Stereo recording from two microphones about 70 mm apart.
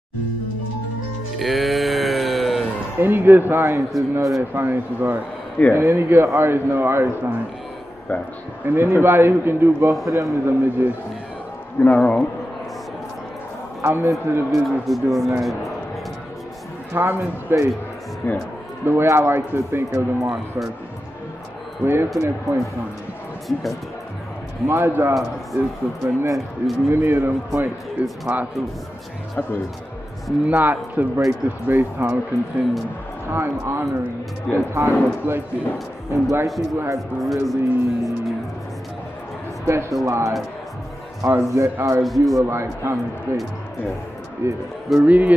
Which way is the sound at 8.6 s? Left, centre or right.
Right.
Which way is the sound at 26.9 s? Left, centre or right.
Right.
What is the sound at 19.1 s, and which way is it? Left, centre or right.
Speech, right.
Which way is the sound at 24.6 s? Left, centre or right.
Right.